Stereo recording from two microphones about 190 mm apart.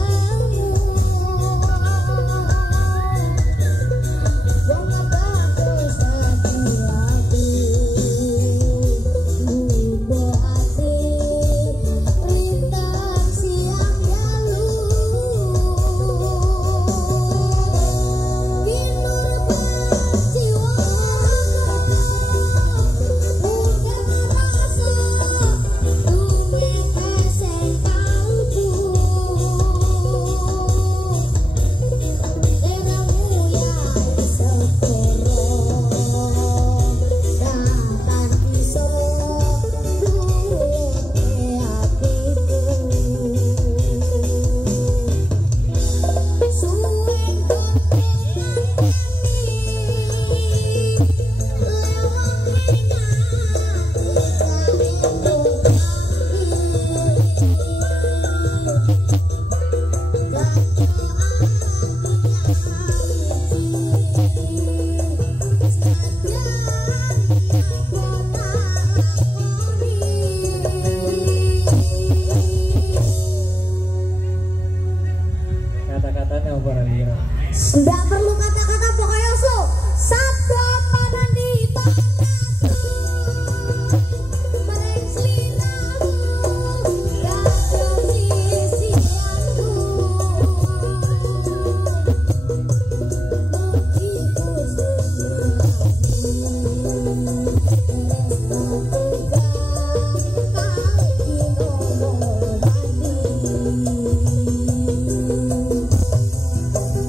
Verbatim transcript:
Nggak perlu kata-kata, pokoknya so sabda pada di tanganku bareng seliramu kata sisianku begitu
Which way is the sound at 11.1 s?
15° left (ahead or behind).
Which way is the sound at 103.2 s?
Centre (ahead or behind).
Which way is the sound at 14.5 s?
15° left (ahead or behind).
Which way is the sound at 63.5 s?
20° left (ahead or behind).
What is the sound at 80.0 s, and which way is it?
Music, 15° left (ahead or behind).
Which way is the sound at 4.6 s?
55° left (ahead or behind).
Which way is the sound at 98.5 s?
10° left (ahead or behind).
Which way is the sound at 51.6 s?
60° left (ahead or behind).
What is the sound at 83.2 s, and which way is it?
Music, 15° left (ahead or behind).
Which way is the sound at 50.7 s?
45° left (ahead or behind).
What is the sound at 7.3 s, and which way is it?
Music, 65° left (ahead or behind).